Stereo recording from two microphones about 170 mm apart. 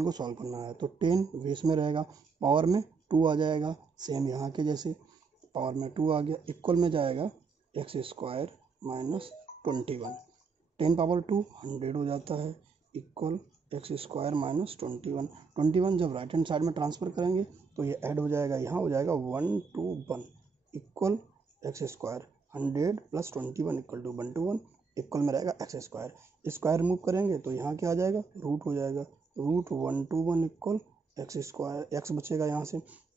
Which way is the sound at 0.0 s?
25° right (ahead or behind).